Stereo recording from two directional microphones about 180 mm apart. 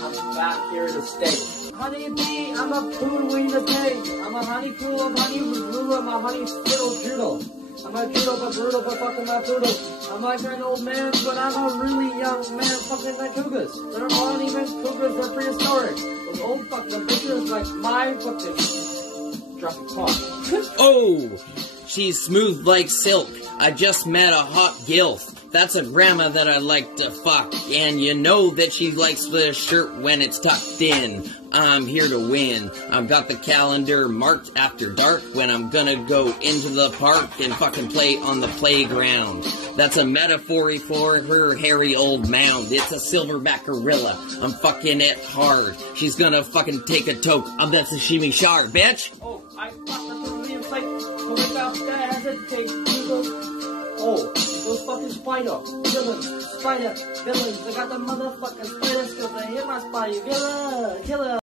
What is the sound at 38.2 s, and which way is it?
Speech, 50° left (ahead or behind).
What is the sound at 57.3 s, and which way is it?
Music, 5° left (ahead or behind).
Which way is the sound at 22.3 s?
45° left (ahead or behind).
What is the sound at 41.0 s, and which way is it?
Speech, 45° left (ahead or behind).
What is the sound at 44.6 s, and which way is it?
Speech, 50° left (ahead or behind).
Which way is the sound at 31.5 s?
50° left (ahead or behind).